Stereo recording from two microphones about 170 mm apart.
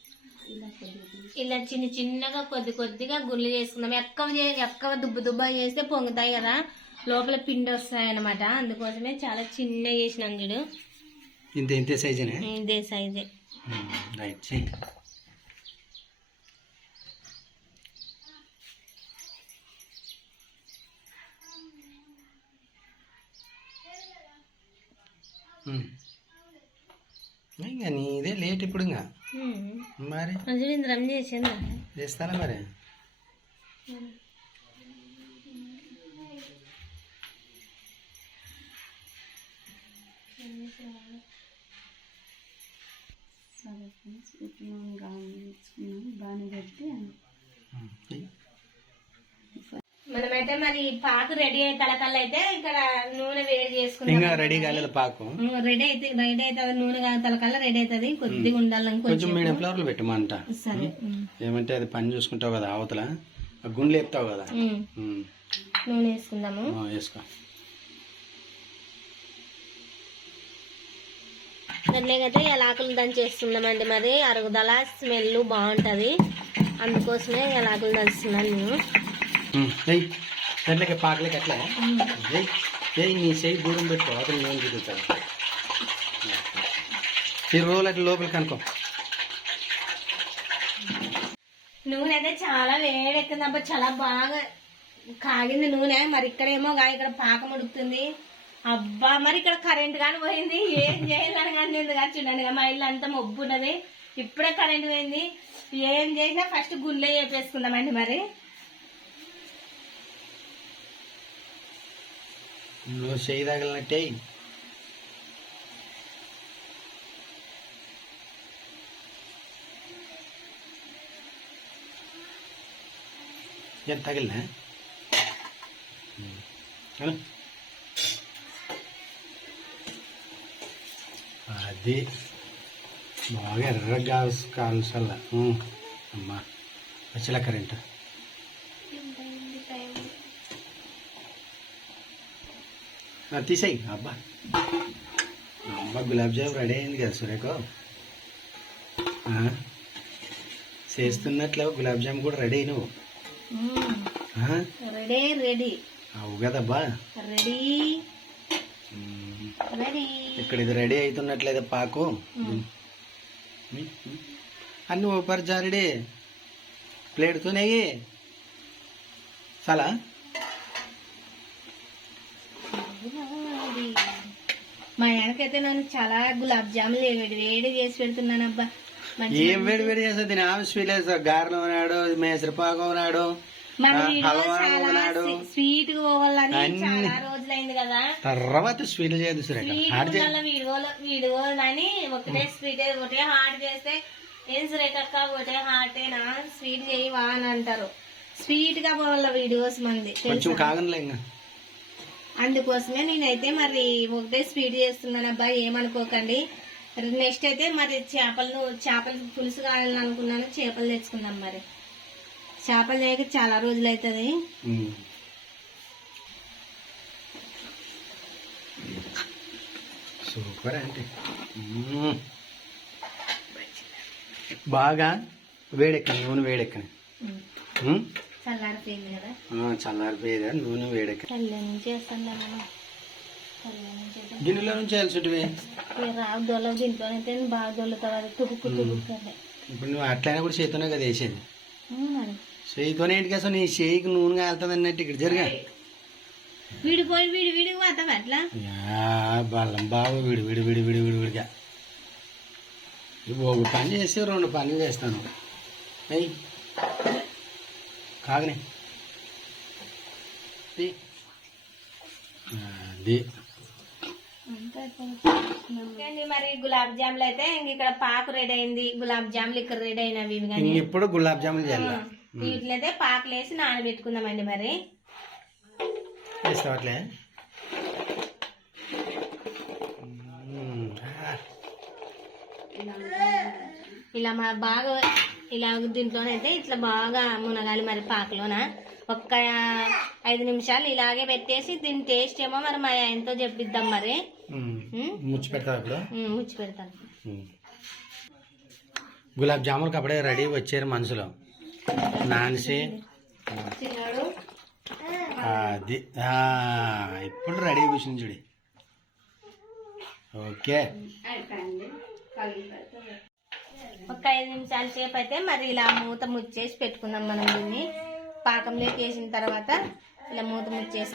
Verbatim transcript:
ఇలా చిన్న చిన్నగా కొద్ది కొద్దిగా గుళ్ళు చేసుకుందాం. ఎక్కువ ఎక్కువ దుబ్బ దుబ్బ చేస్తే పొంగుతాయి కదా, లోపల పిండి వస్తాయి అన్నమాట. అందుకోసమే చాలా చిన్న చేసినాం చూడు. ఇంతే సైజే ఇదే సైజే. ఇంకా నీదే లేట్ ఇప్పుడు. ఇంకా మరి రమ్ చేసాను చేస్తానా మరి. సరే ఫ్రెండ్స్, ఇప్పుడు బాగానే పెడితే మనమైతే మరి పాకు రెడీ అయ్యి తలకల్లా అయితే ఇక్కడ నూనె వేడి చేసుకున్నాం. రెడీ కాలేదు పాకు, రెడీ అయితే రెడీ అవుతుంది. నూనె తలకల్లా రెడీ అవుతుంది. కొద్దిగా ఉండాలి, కొంచెం మీడియం ఫ్లేవర్ లో పెట్టమంట. సరే ఏమంటే అది పని చూసుకుంటావు కదా, అవతల గుండెలు లేపుతావు కదా. నూనె వేసుకుందాము. వేసుకో. దానికైతే ఎలాకులు దంచేస్తున్నామండి. మరి అరుగుదల స్మెల్ బాగుంటది, అందుకోసమే ఎలాకులు దంచుతున్నాను నేను. దాంట్లోకి పాకలేక అట్లా నీ చేయి దూరం పెట్టుకో, అతను నేను తిరుగుతాను. ఈ రోల్ అట్లా లోపలికి అనుకో. నూనె అయితే చాలా వేడెక్కిందబ్బా, చాలా బాగా కాగింది నూనె. మరి ఇక్కడేమో ఇక్కడ పాకం ఉడుకుతుంది. అబ్బా మరి ఇక్కడ కరెంట్ కానీ పోయింది, ఏం చేయాలని కానీ ఎందుకు చూడండి. మా ఇల్లు అంతా మబ్బు ఉన్నది, ఇప్పుడే కరెంట్ పోయింది. ఏం చేసినా ఫస్ట్ గుండె చేపేసుకుందామండి. మరి నువ్వు చేయి తగిలినట్టే ఎంత తగిలినా అది బాగా ఎర్ర కాల్స్ కాల్సల్లా. అమ్మా వచ్చేలా కరెంట్ తీసేయి. అబ్బా అబ్బా గులాబ్ జామ్ రెడీ అయింది కదా సురేఖ. చేస్తున్నట్లు గులాబ్ జామ్ కూడా రెడీ నువ్వు రెడీ రెడీ అవు కదబ్బా. రెడీ రెడీ ఇక్కడ ఇది రెడీ అవుతున్నట్లేదు పాకు. అన్ని ఓపర్ జారిడే ప్లేట్తోనే चला మా ఆయనకైతే నన్ను చాలా గులాబ్ జాములు వేడి వేడి చేసి పెడుతున్నాను అబ్బా. ఏం వేడి వేడి చేస్తుంది ఆమె స్వీట్ గారెలు ఉన్నాడు, మేసరపాకం ఉన్నాడు, స్వీట్ పోవాలని చాలా రోజులైంది కదా. తర్వాత స్వీట్ చేయదు వీడియోలని ఒకటే స్వీట్ ఒకటే హార్ట్ చేస్తే ఏం సురేఖక్క ఒకటే హార్టేనా స్వీట్ చేయవా అని అంటారు. స్వీట్ గా పోవాల వీడియోస్ మంది అందుకోసమే నేనైతే మరి ఒకటే స్వీట్ చేస్తున్నాను అబ్బా, ఏమనుకోకండి. నెక్స్ట్ అయితే మరి చేపలు చేపల పులుసు కావాలని అనుకున్నాను, చేపలు తెచ్చుకుందాం. మరి చేపలు చేయక చాలా రోజులు అవుతుంది. సూపర్ అంటే బాగా వేడెక్కని నూనె వేడెక్కని చల్లారిపోయింది కదా, చల్లారిపోయేదా నూనె వేడెక్క నుంచి వేస్తాను గిన్నెలో నుంచి వేయాల్సి రావు దొల్ల దీంట్లో అయితే బాగా దొల్లుతావు తుక్కు తుక్కు. ఇప్పుడు నువ్వు అట్లయినా కూడా చేతోనే కదా వేసేది, చేయితోనే ఏంటి కదా నీ చేయికి నూనె కాలుతుంది అన్నట్టు ఇక్కడ జరిగా విడిపోయి విడి విడికి పోతావు అట్లా బల్లం బాబు విడి విడి విడి విడి విడి విడిగా ఒక పని చేసి రెండు పనులు చేస్తాను. అయ్యి కాగనే అది మరి గులాబ్ జాములు అయితే ఇక్కడ పాకు రెడీ అయింది, గులాబ్ జాములు ఇక్కడ రెడీ అయినవి. ఇప్పుడు గులాబ్ జాములు వీటిలైతే పాకులు వేసి నానబెట్టుకుందామండి. మరి వేస్తావట్లే ఇలా మా బాగా ఇలా దీంట్లోనైతే ఇట్లా బాగా మునగాలి. మరి పాకలోన ఒక్క ఐదు నిమిషాలు ఇలాగే పెట్టేసి దీని టేస్ట్ ఏమో మరి మా ఆయనతో చెప్పిద్దాం. మరి ముచ్చి పెడతా ముచ్చి పెడతాను. గులాబ్ జాములు అప్పుడే రెడీ వచ్చారు మనసులో నాన్సి అది ఇప్పుడు రెడీ కూర్చుని చూడి. ఓకే ఒక ఐదు నిమిషాల సేపు అయితే మరి ఇలా మూత ముచ్చేసి పెట్టుకుందాం. మనం దీన్ని పాకంలోకి వేసిన తర్వాత ఇలా మూత ముచ్చేసి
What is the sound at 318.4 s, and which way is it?
Speech, 20° right (ahead or behind).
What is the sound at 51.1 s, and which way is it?
A woman's voice, 30° left (ahead or behind).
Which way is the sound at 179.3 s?
Centre (ahead or behind).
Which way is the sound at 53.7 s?
10° left (ahead or behind).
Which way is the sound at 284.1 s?
10° left (ahead or behind).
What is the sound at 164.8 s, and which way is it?
Speech, 5° right (ahead or behind).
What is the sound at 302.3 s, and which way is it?
A man's voice, 10° left (ahead or behind).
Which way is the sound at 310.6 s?
10° right (ahead or behind).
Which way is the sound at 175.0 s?
40° right (ahead or behind).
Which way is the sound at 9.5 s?
50° left (ahead or behind).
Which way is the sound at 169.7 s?
5° right (ahead or behind).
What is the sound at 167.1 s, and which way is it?
Speech, 5° right (ahead or behind).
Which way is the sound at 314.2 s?
10° right (ahead or behind).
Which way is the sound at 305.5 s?
5° right (ahead or behind).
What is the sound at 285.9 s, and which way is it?
A woman's voice, 20° left (ahead or behind).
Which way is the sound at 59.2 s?
5° left (ahead or behind).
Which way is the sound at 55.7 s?
45° right (ahead or behind).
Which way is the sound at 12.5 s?
30° left (ahead or behind).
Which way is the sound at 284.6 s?
30° left (ahead or behind).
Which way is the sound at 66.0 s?
15° right (ahead or behind).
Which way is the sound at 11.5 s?
Centre (ahead or behind).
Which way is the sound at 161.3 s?
Centre (ahead or behind).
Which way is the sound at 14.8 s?
45° left (ahead or behind).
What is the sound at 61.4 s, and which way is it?
Speech, 5° left (ahead or behind).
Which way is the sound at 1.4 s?
5° left (ahead or behind).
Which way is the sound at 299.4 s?
5° left (ahead or behind).